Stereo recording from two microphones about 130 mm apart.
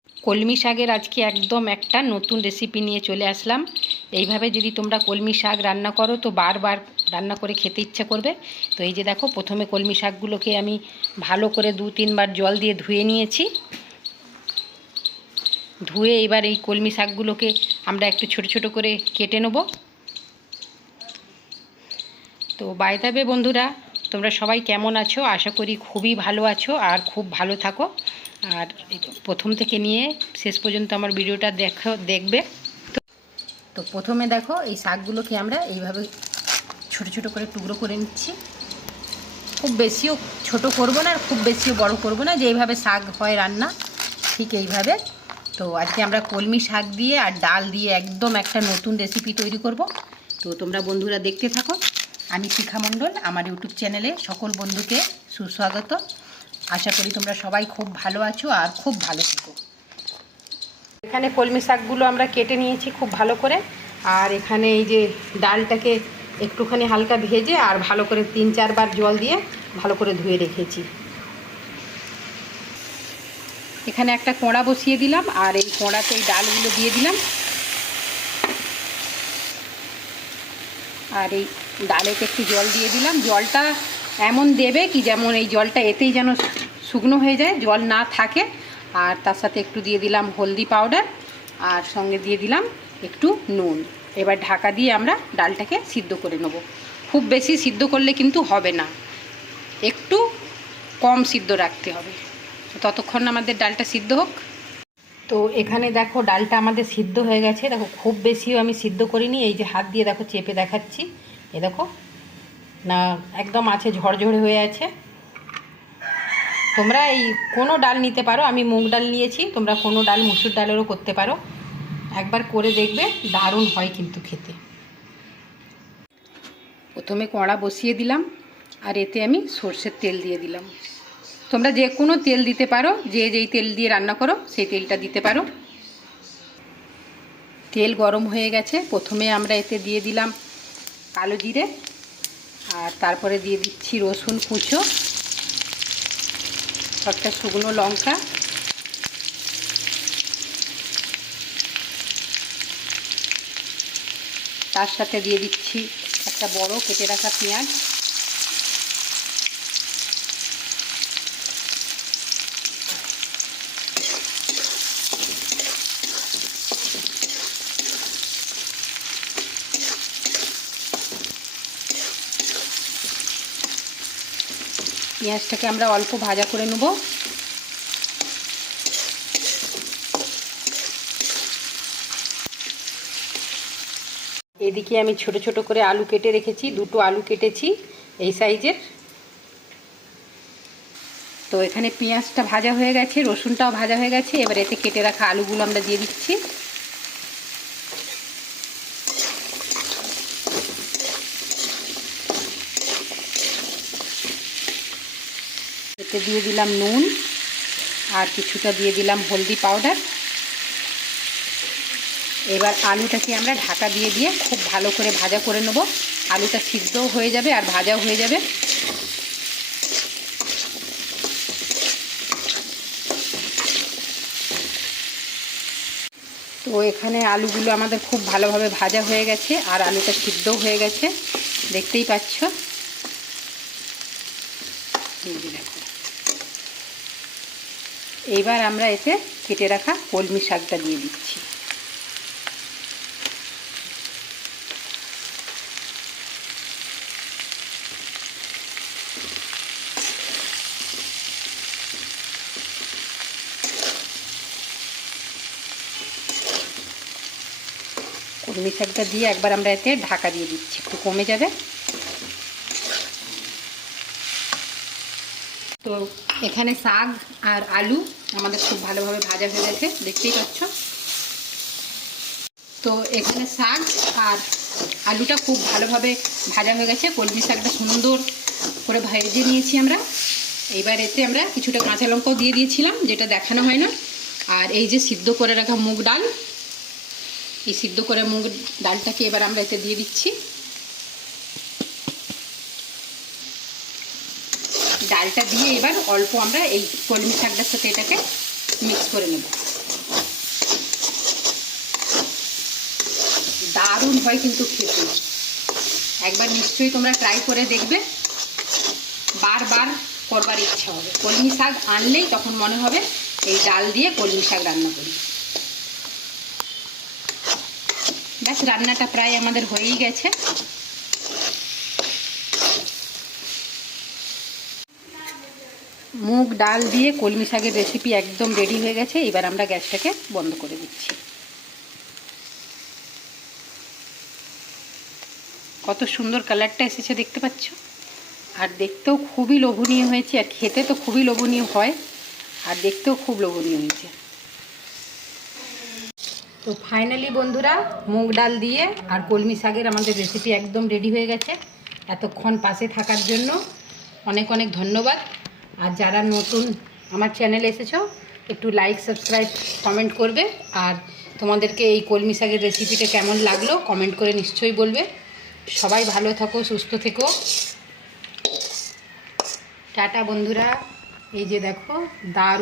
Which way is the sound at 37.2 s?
10° right (ahead or behind).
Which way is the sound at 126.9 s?
5° left (ahead or behind).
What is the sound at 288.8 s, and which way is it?
Frying, 45° right (ahead or behind).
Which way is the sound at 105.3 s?
15° left (ahead or behind).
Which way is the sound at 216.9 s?
Centre (ahead or behind).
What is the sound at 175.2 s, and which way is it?
Speech, 5° left (ahead or behind).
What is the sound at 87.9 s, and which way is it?
A woman's voice, centre (ahead or behind).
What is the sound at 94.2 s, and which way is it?
A woman's voice, centre (ahead or behind).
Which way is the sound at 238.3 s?
10° left (ahead or behind).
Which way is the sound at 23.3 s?
10° right (ahead or behind).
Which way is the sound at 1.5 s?
5° right (ahead or behind).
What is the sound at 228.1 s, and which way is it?
Stir, 5° left (ahead or behind).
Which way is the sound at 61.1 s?
10° left (ahead or behind).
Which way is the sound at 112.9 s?
15° left (ahead or behind).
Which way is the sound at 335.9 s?
5° left (ahead or behind).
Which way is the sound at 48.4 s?
30° right (ahead or behind).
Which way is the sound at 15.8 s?
10° right (ahead or behind).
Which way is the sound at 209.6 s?
Centre (ahead or behind).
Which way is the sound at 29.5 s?
5° right (ahead or behind).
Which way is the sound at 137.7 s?
5° left (ahead or behind).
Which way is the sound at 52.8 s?
20° right (ahead or behind).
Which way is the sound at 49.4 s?
15° right (ahead or behind).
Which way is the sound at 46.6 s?
15° right (ahead or behind).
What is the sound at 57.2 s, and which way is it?
Speech, 15° right (ahead or behind).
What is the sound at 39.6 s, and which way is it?
A woman's voice, 15° right (ahead or behind).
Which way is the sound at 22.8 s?
10° right (ahead or behind).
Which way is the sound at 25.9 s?
Centre (ahead or behind).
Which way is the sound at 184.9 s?
5° left (ahead or behind).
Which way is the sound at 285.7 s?
50° right (ahead or behind).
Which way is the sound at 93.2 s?
Centre (ahead or behind).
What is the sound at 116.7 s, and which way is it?
Speech, 15° left (ahead or behind).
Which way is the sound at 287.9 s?
50° right (ahead or behind).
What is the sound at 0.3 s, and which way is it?
Speech, 5° right (ahead or behind).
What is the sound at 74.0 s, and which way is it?
Speech, 5° left (ahead or behind).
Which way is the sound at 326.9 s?
10° left (ahead or behind).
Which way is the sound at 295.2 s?
90° right.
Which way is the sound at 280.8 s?
90° right.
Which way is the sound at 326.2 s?
30° left (ahead or behind).